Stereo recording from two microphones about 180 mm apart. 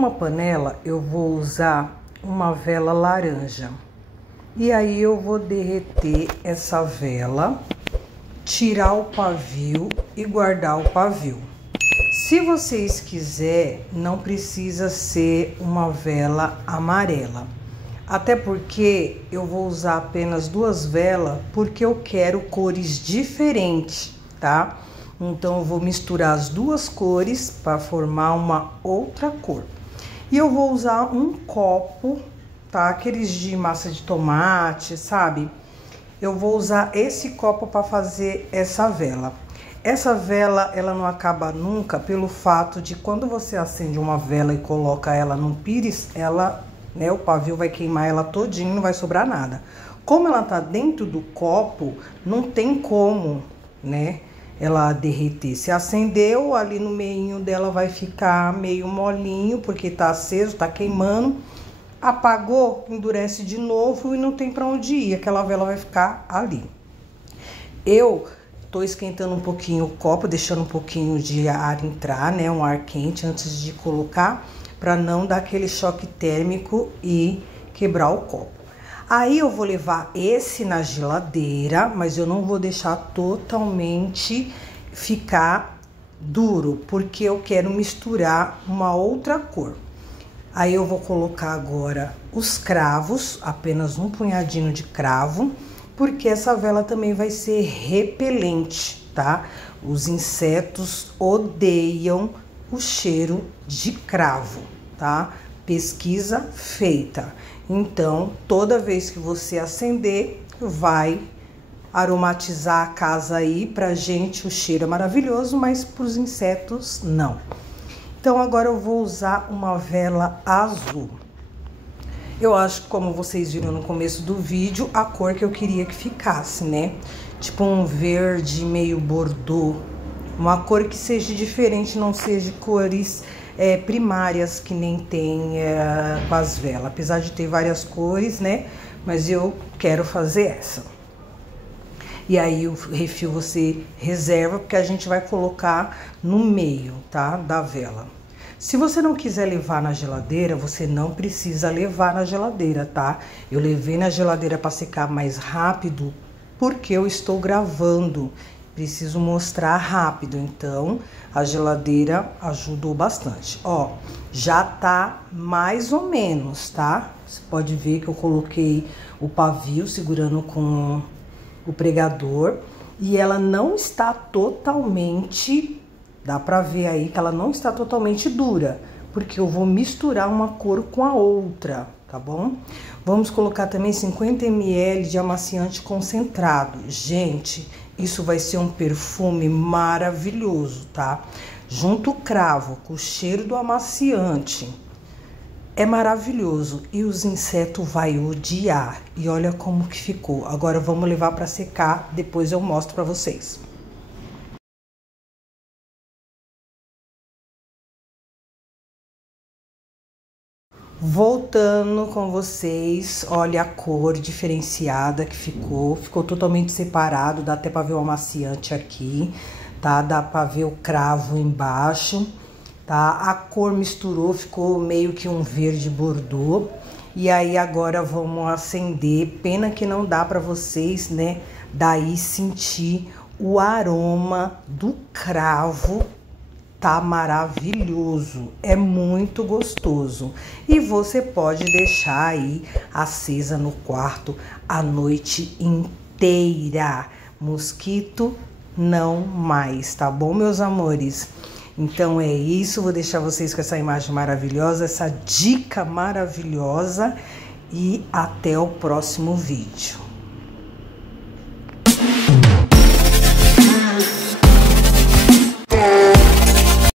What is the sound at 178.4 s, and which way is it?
Speech, 10° left (ahead or behind).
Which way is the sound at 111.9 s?
Centre (ahead or behind).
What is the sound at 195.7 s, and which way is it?
Speech, centre (ahead or behind).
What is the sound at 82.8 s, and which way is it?
Speech, 5° left (ahead or behind).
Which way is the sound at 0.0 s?
10° left (ahead or behind).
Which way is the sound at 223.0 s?
5° left (ahead or behind).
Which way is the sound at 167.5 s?
25° left (ahead or behind).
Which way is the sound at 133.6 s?
5° right (ahead or behind).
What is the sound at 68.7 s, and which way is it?
Speech, centre (ahead or behind).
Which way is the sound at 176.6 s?
25° left (ahead or behind).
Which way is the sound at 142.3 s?
Centre (ahead or behind).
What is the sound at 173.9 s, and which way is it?
Speech, 10° left (ahead or behind).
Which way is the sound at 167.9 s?
10° left (ahead or behind).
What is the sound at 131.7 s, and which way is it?
A woman's voice, 15° right (ahead or behind).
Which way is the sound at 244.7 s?
Centre (ahead or behind).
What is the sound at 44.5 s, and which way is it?
A woman's voice, 5° right (ahead or behind).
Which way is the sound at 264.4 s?
Centre (ahead or behind).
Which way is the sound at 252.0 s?
Centre (ahead or behind).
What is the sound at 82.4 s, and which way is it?
Speech, 20° left (ahead or behind).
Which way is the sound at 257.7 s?
15° left (ahead or behind).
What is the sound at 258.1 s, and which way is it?
A woman's voice, centre (ahead or behind).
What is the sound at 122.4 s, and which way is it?
Speech, centre (ahead or behind).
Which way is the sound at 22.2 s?
Centre (ahead or behind).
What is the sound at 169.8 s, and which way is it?
Speech, 10° left (ahead or behind).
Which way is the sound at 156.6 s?
Centre (ahead or behind).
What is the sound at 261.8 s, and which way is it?
Music, centre (ahead or behind).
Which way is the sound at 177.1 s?
10° left (ahead or behind).